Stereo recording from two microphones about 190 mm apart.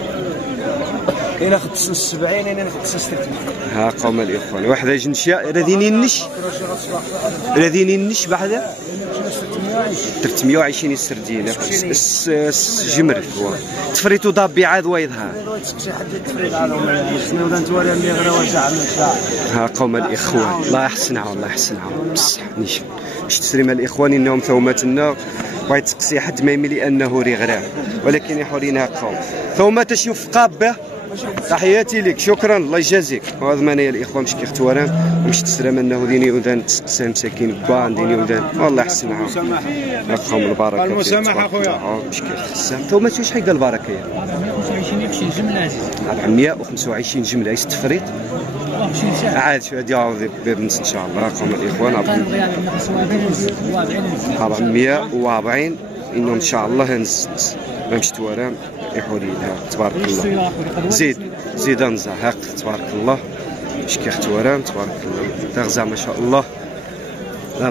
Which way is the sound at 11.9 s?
5° left (ahead or behind).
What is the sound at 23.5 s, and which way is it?
A man's voice, 15° left (ahead or behind).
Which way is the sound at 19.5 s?
Centre (ahead or behind).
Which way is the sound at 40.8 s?
60° left (ahead or behind).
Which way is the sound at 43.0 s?
15° right (ahead or behind).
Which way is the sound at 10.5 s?
Centre (ahead or behind).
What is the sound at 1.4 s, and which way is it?
A man's voice, 30° left (ahead or behind).